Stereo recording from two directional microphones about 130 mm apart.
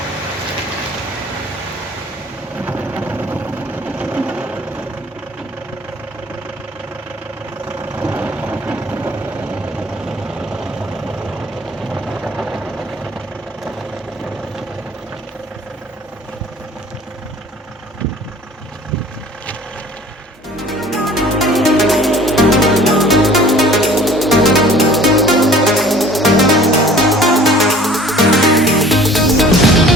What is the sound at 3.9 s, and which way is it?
Vehicle, 10° right (ahead or behind).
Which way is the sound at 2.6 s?
15° right (ahead or behind).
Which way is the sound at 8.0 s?
15° right (ahead or behind).